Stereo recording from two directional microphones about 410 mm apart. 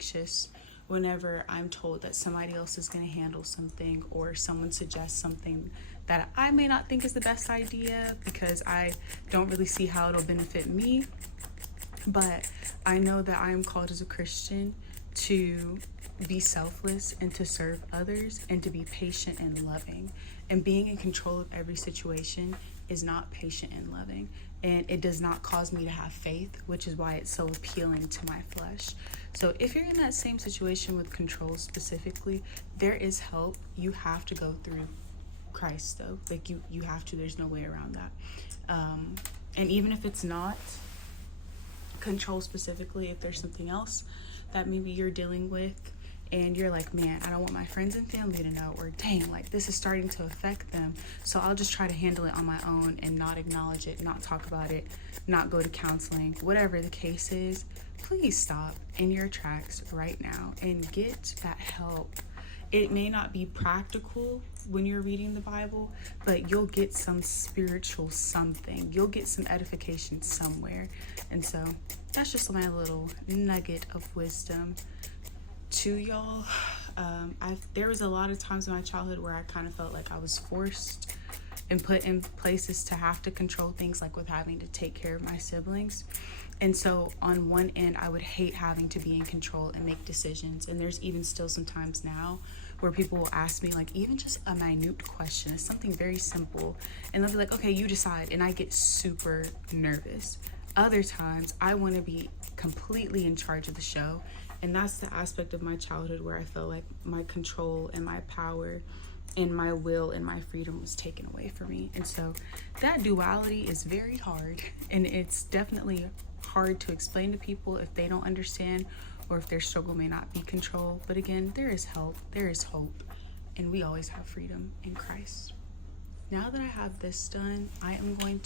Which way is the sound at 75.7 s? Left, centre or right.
Left.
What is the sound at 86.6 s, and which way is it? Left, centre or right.
Speech, left.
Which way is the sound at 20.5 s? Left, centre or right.
Left.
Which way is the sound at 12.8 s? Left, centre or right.
Left.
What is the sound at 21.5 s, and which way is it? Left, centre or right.
A woman's voice, centre.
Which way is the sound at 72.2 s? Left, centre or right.
Left.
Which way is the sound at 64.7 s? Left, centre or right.
Centre.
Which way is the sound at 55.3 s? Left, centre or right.
Left.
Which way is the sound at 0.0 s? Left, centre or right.
Left.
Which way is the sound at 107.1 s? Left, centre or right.
Centre.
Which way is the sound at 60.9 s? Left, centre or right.
Left.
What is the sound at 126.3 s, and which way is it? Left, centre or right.
A woman's voice, centre.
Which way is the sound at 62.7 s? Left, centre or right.
Centre.